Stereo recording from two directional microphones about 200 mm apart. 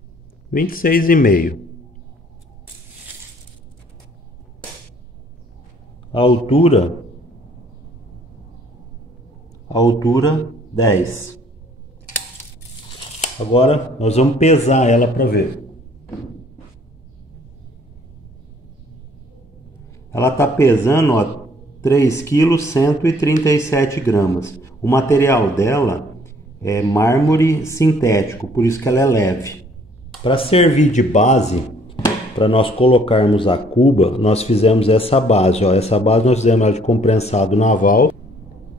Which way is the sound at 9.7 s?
15° left (ahead or behind).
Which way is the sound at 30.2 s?
25° left (ahead or behind).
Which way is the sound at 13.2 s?
30° left (ahead or behind).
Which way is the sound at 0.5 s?
45° left (ahead or behind).